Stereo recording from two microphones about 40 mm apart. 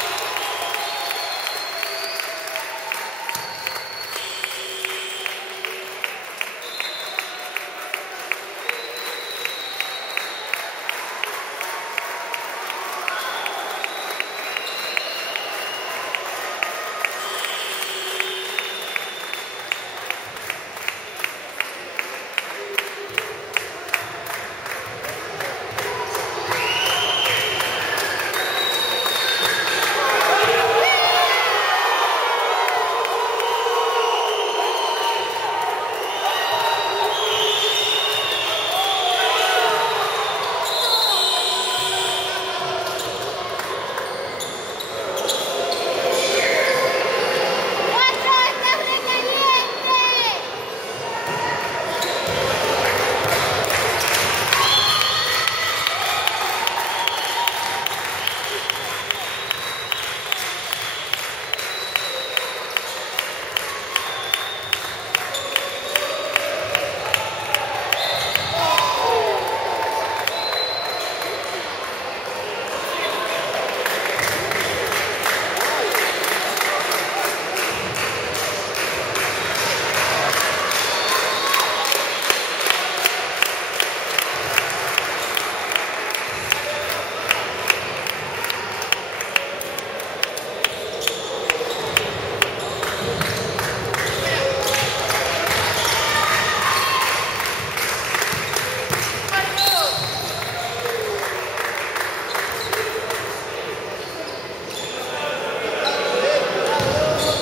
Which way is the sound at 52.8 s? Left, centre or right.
Centre.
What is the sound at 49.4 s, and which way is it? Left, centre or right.
Crowd, left.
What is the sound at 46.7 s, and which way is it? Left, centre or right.
Basketball bounce, centre.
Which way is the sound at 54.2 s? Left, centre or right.
Centre.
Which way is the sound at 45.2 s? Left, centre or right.
Centre.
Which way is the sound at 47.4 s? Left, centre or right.
Centre.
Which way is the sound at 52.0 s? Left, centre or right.
Centre.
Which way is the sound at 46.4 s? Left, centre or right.
Centre.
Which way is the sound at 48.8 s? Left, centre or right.
Left.